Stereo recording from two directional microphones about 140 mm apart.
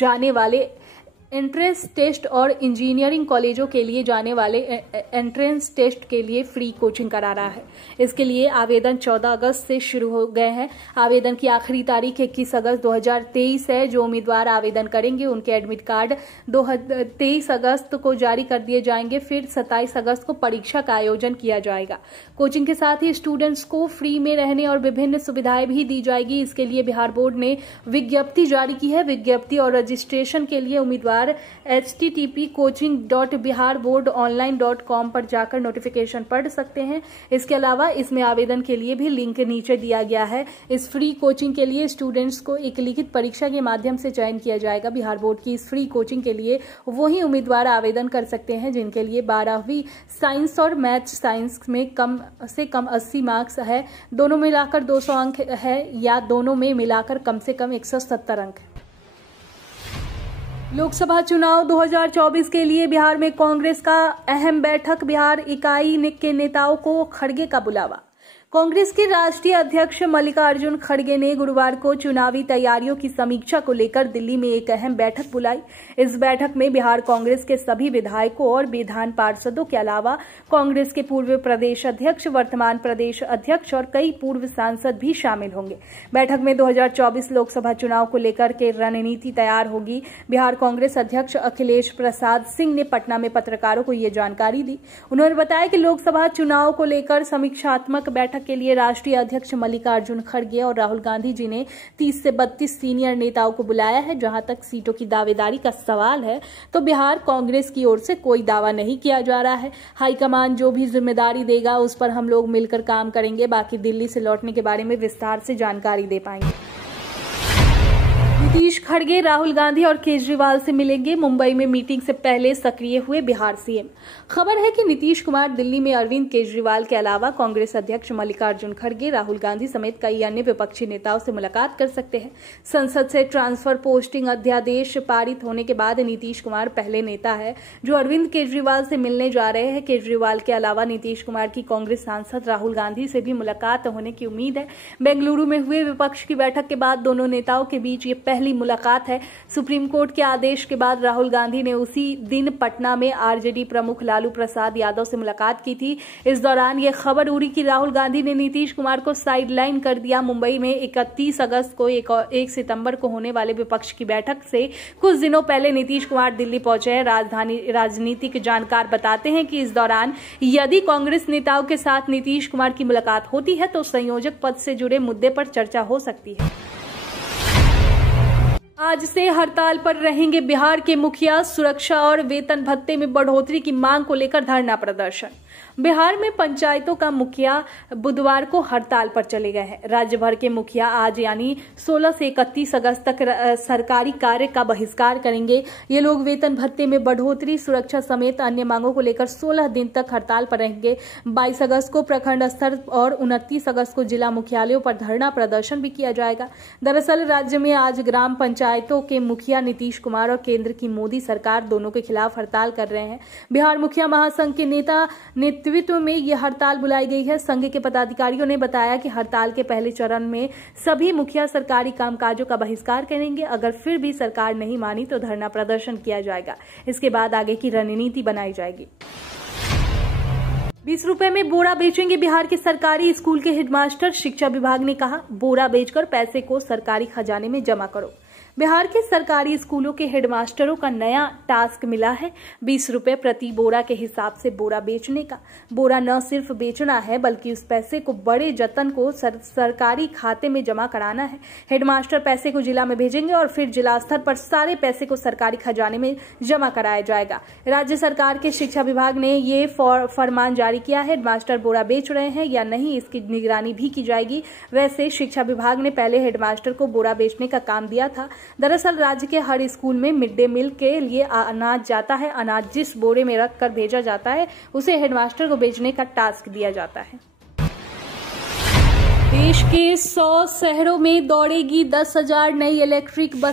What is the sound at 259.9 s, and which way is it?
A woman's voice, 15° right (ahead or behind).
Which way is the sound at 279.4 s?
50° right (ahead or behind).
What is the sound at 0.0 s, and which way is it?
A woman's voice, 20° right (ahead or behind).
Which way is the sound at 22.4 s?
25° right (ahead or behind).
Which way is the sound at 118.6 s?
15° right (ahead or behind).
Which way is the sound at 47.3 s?
25° right (ahead or behind).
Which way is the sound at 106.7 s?
30° right (ahead or behind).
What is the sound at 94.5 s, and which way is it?
A woman's voice, 20° right (ahead or behind).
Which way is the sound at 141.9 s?
20° right (ahead or behind).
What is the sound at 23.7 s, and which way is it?
A woman's voice, 30° right (ahead or behind).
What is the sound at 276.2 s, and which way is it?
A woman's voice, 15° right (ahead or behind).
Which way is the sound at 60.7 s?
30° right (ahead or behind).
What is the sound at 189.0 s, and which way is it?
A woman's voice, 15° right (ahead or behind).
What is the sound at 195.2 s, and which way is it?
A woman's voice, 30° right (ahead or behind).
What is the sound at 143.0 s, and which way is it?
A woman's voice, 10° right (ahead or behind).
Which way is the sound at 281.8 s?
30° right (ahead or behind).